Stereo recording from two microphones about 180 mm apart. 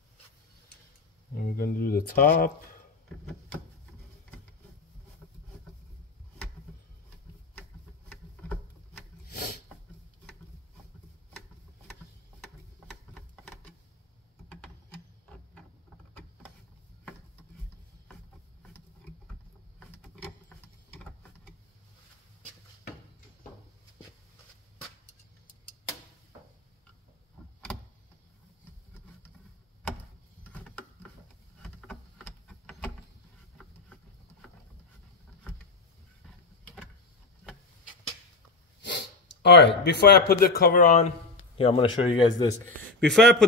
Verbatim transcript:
And we're going to do the top. All right, before I put the cover on, here, I'm gonna show you guys this. Before I put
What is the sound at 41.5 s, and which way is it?
Speech, 30° left (ahead or behind).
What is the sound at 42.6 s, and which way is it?
A man's voice, 5° left (ahead or behind).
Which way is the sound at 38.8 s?
75° left (ahead or behind).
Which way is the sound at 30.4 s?
10° left (ahead or behind).